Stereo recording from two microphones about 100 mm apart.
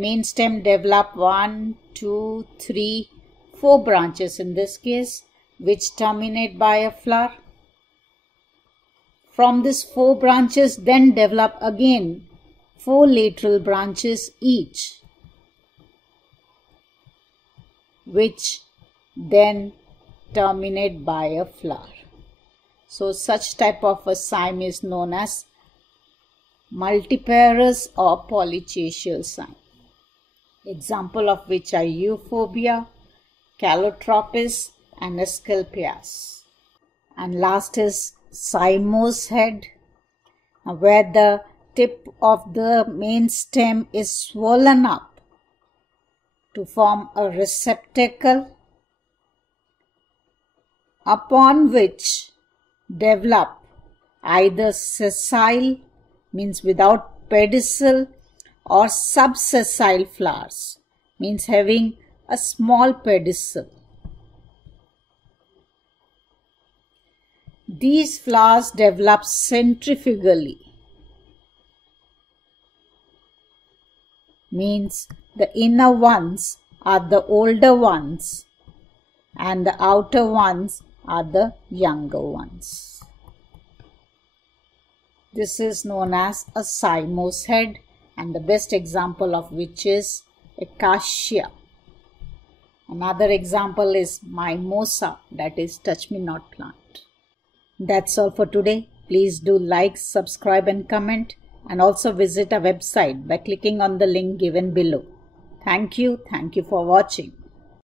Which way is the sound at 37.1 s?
45° right (ahead or behind).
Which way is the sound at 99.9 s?
65° right (ahead or behind).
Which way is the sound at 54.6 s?
50° right (ahead or behind).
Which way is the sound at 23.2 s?
40° right (ahead or behind).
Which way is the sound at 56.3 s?
50° right (ahead or behind).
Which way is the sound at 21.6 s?
45° right (ahead or behind).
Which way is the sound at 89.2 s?
90° right.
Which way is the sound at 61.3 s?
60° right (ahead or behind).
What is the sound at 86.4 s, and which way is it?
Speech, 40° right (ahead or behind).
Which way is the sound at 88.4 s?
70° right (ahead or behind).